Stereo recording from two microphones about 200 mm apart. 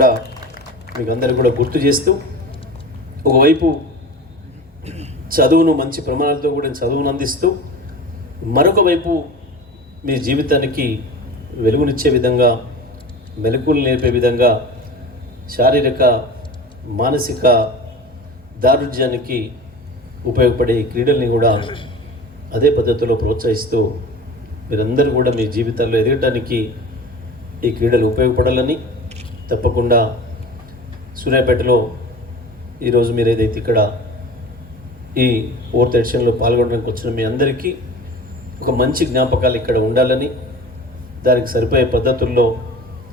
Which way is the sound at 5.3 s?
45° right (ahead or behind).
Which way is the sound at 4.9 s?
35° right (ahead or behind).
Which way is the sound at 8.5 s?
45° right (ahead or behind).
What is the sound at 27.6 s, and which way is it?
Speech, 45° right (ahead or behind).